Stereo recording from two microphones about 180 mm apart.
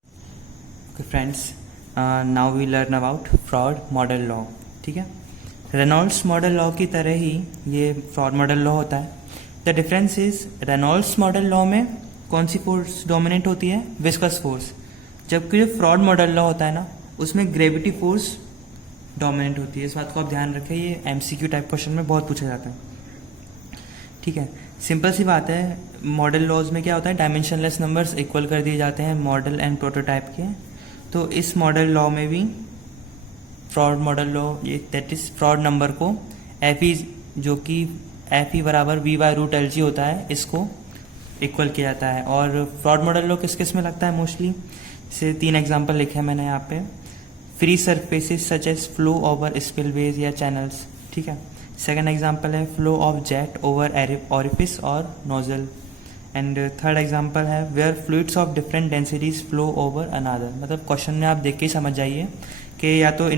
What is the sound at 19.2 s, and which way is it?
A man's voice, 60° right (ahead or behind).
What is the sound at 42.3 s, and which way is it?
Speech, 45° right (ahead or behind).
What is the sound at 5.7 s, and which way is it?
Speech, 50° right (ahead or behind).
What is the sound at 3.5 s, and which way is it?
Speech, 40° right (ahead or behind).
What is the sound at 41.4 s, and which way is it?
A man's voice, 55° right (ahead or behind).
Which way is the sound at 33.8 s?
40° right (ahead or behind).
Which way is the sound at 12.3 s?
60° right (ahead or behind).